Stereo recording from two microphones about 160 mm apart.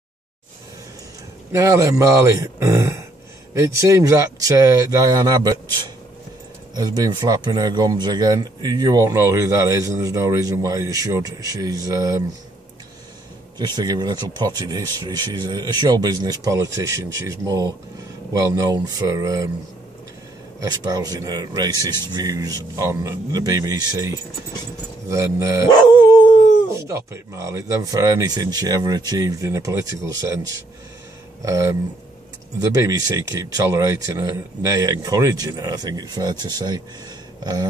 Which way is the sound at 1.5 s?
20° right (ahead or behind).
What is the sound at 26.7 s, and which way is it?
Speech, 15° right (ahead or behind).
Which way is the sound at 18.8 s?
20° right (ahead or behind).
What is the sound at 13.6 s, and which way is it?
Speech, 25° right (ahead or behind).